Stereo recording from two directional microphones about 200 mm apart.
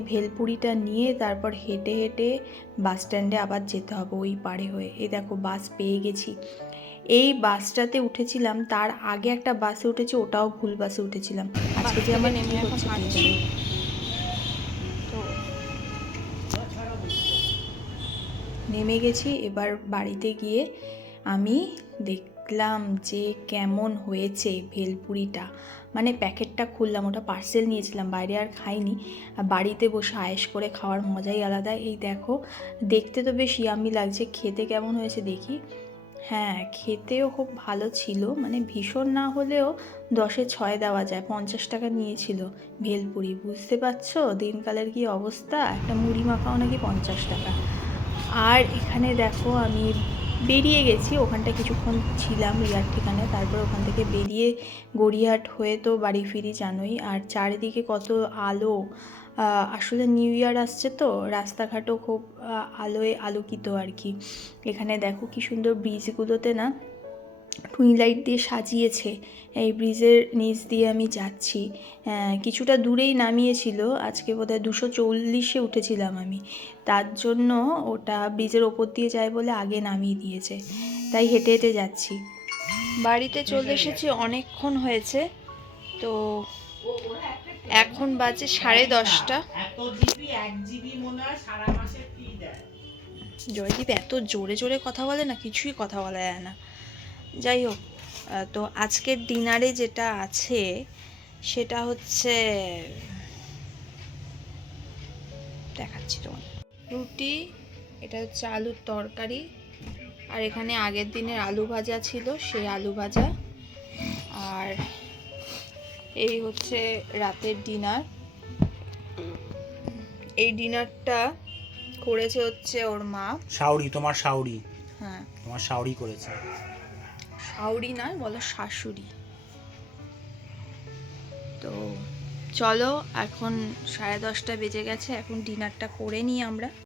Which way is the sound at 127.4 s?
Centre (ahead or behind).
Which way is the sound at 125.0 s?
Centre (ahead or behind).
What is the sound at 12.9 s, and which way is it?
A woman's voice, 10° right (ahead or behind).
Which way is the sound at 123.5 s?
15° right (ahead or behind).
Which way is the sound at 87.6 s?
5° right (ahead or behind).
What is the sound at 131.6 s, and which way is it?
Speech, centre (ahead or behind).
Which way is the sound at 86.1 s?
10° left (ahead or behind).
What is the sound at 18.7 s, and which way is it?
A woman's voice, 15° left (ahead or behind).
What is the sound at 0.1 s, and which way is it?
A woman's voice, 10° left (ahead or behind).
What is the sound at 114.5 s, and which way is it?
Music, centre (ahead or behind).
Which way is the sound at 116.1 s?
10° left (ahead or behind).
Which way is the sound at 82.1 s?
50° left (ahead or behind).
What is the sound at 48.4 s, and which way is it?
A woman's voice, 10° left (ahead or behind).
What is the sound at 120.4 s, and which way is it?
Speech, 5° right (ahead or behind).